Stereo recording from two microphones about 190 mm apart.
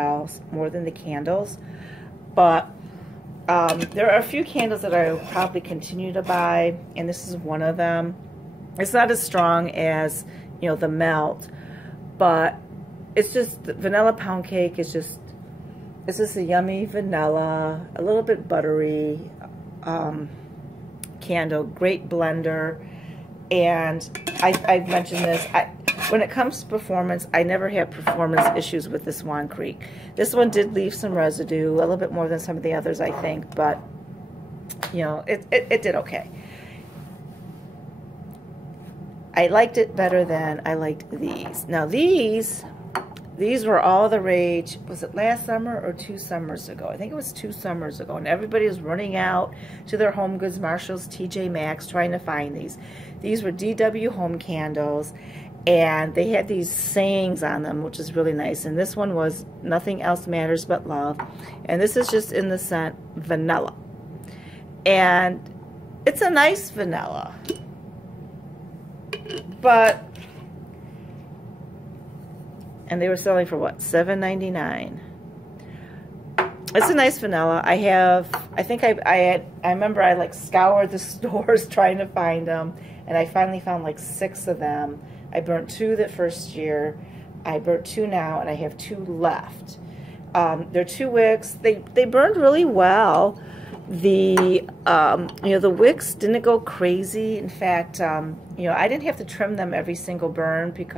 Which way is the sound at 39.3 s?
Centre (ahead or behind).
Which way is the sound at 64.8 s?
5° left (ahead or behind).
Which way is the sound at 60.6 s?
Centre (ahead or behind).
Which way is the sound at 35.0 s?
Centre (ahead or behind).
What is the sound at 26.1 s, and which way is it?
A woman's voice, centre (ahead or behind).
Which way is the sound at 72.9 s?
5° left (ahead or behind).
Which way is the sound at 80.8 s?
Centre (ahead or behind).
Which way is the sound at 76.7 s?
Centre (ahead or behind).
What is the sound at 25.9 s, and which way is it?
Dishes, 15° right (ahead or behind).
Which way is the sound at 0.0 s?
10° right (ahead or behind).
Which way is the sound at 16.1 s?
10° right (ahead or behind).